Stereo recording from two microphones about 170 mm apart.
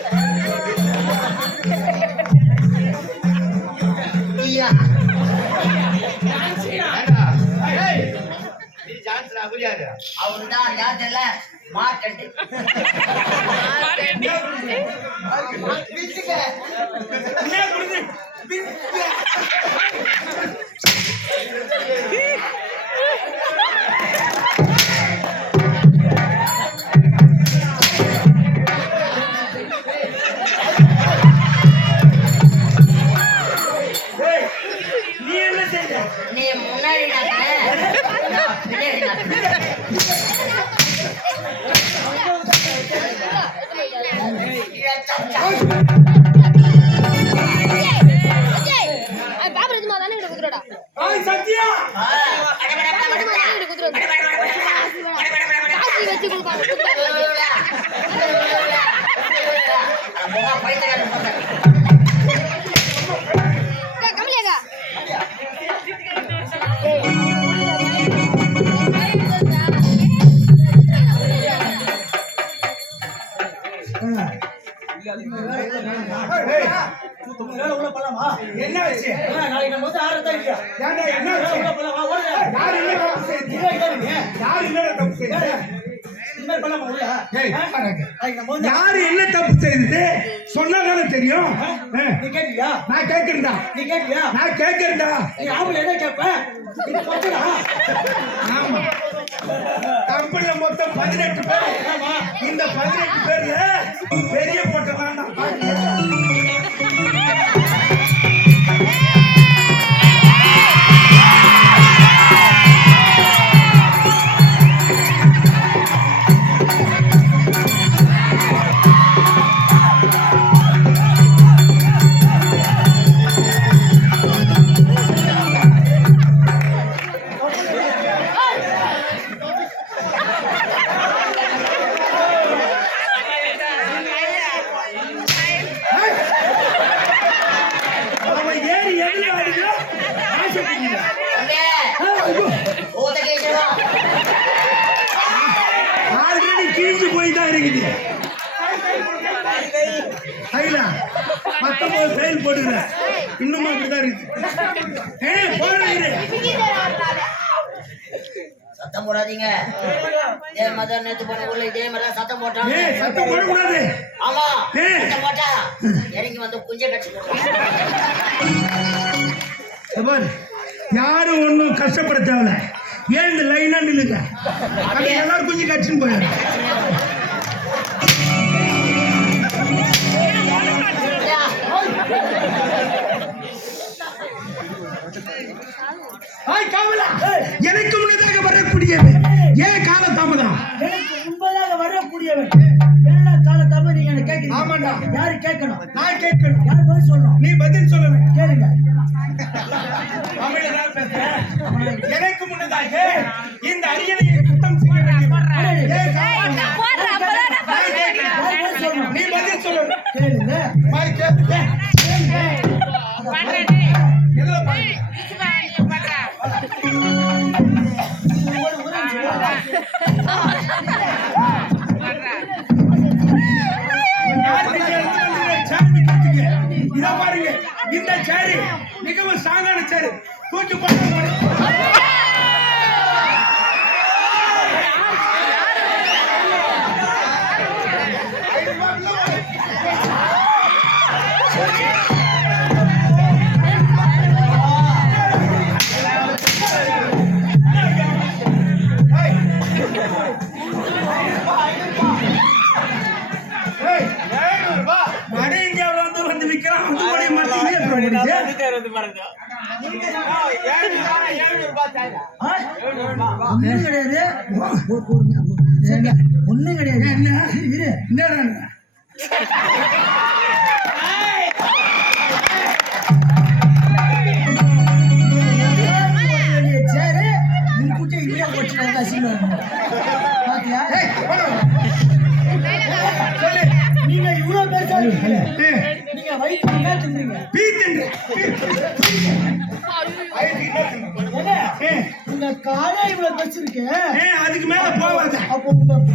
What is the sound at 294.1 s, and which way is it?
A man's voice, 50° right (ahead or behind).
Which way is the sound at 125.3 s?
70° right (ahead or behind).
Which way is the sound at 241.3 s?
55° left (ahead or behind).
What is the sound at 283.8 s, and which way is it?
Music, 40° left (ahead or behind).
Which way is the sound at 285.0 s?
50° right (ahead or behind).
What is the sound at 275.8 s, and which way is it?
Music, centre (ahead or behind).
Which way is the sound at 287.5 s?
50° right (ahead or behind).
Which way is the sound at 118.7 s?
70° right (ahead or behind).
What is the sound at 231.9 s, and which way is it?
Crowd, 55° left (ahead or behind).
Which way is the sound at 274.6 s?
25° left (ahead or behind).